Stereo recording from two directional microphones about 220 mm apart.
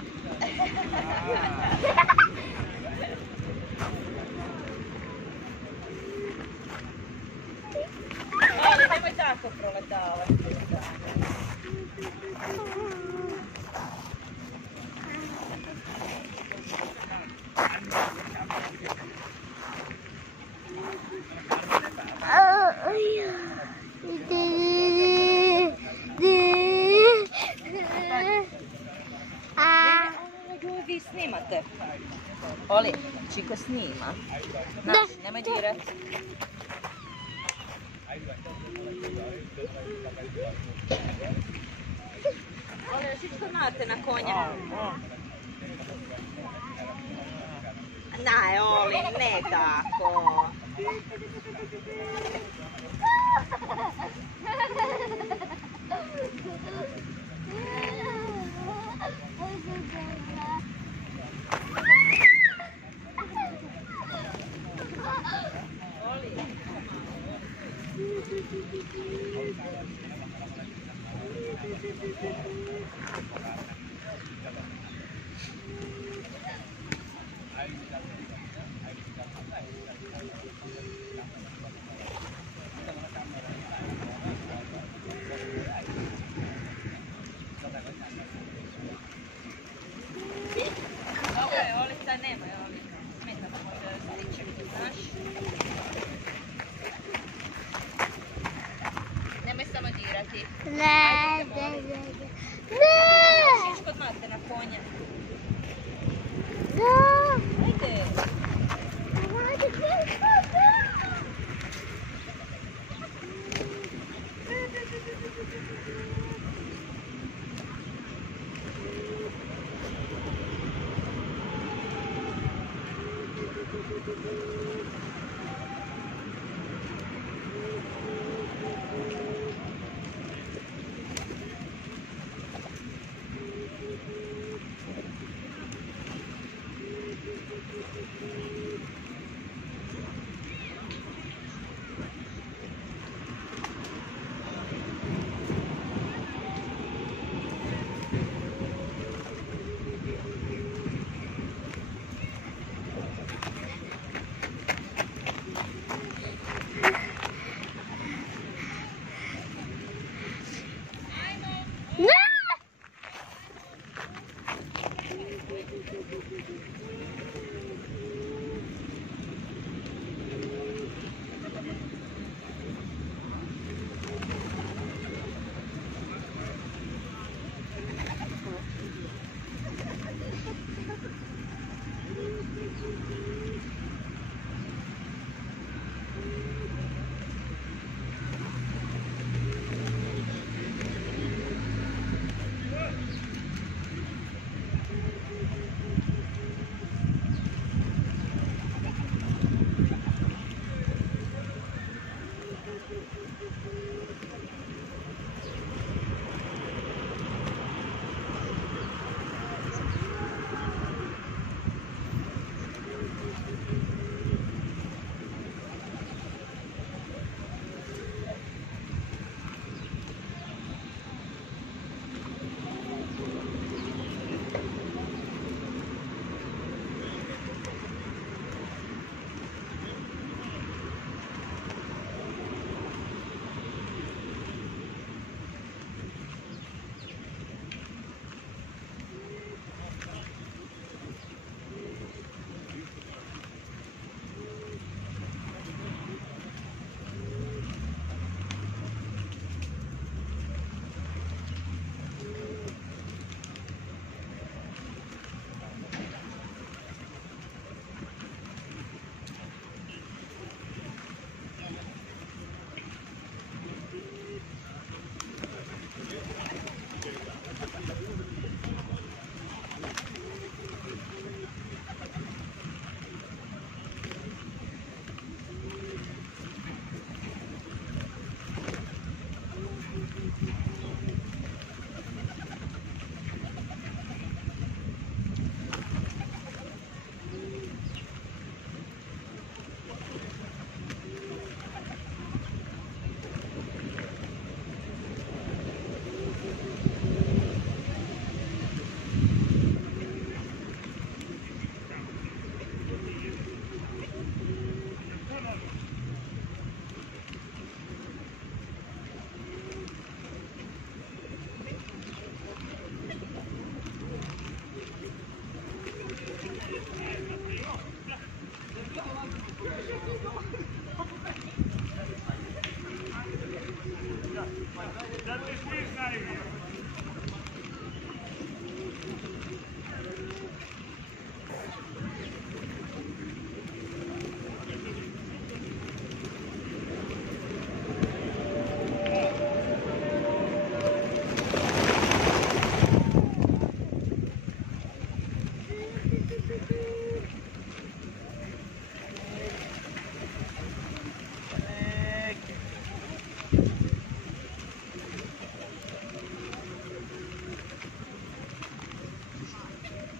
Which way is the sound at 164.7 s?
30° left (ahead or behind).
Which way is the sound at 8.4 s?
Centre (ahead or behind).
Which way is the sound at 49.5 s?
50° left (ahead or behind).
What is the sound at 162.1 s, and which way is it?
Cat, 15° left (ahead or behind).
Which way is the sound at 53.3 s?
5° right (ahead or behind).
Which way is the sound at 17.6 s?
15° left (ahead or behind).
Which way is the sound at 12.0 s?
5° left (ahead or behind).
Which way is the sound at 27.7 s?
45° right (ahead or behind).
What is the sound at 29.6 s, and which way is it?
Music, 15° right (ahead or behind).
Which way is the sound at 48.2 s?
50° left (ahead or behind).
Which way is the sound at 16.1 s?
35° left (ahead or behind).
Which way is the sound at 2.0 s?
5° left (ahead or behind).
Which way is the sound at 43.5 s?
50° left (ahead or behind).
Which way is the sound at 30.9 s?
35° left (ahead or behind).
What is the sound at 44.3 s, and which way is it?
Speech, 10° right (ahead or behind).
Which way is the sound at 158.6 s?
Centre (ahead or behind).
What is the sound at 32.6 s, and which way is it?
Speech, 15° left (ahead or behind).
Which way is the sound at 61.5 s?
5° right (ahead or behind).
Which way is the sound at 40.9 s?
15° left (ahead or behind).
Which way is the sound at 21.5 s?
10° right (ahead or behind).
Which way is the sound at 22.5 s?
10° right (ahead or behind).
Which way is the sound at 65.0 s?
15° left (ahead or behind).